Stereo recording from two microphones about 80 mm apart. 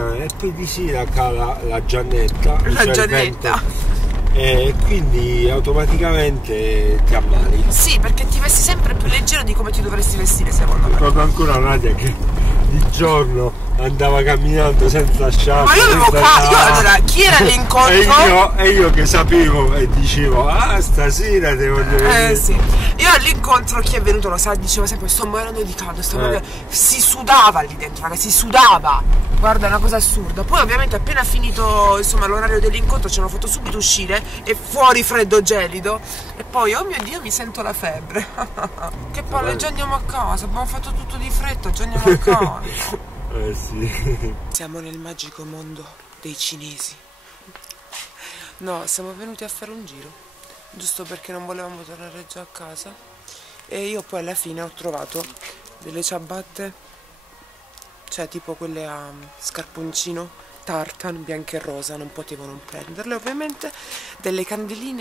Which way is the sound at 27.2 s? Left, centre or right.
Centre.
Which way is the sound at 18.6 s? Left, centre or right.
Left.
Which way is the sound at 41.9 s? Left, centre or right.
Left.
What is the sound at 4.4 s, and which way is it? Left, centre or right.
Speech, centre.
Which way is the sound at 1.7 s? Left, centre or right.
Centre.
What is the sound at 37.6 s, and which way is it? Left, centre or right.
Speech, centre.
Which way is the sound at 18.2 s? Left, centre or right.
Centre.